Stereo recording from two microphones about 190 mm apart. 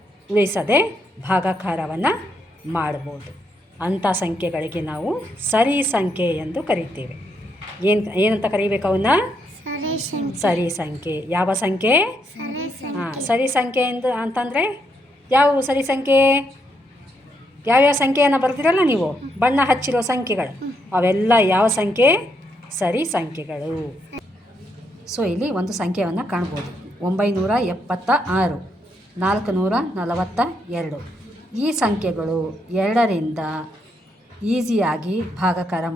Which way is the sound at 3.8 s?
10° right (ahead or behind).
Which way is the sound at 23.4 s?
10° right (ahead or behind).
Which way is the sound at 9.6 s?
90° right.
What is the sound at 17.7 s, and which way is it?
A woman's voice, 10° right (ahead or behind).